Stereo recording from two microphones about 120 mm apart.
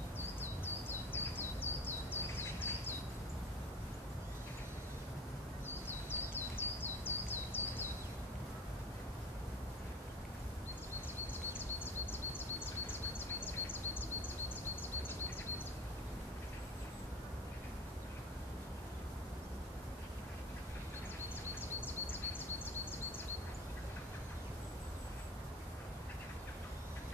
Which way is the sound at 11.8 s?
15° left (ahead or behind).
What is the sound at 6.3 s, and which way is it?
Crow, 15° left (ahead or behind).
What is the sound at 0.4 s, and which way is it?
Crow, 15° left (ahead or behind).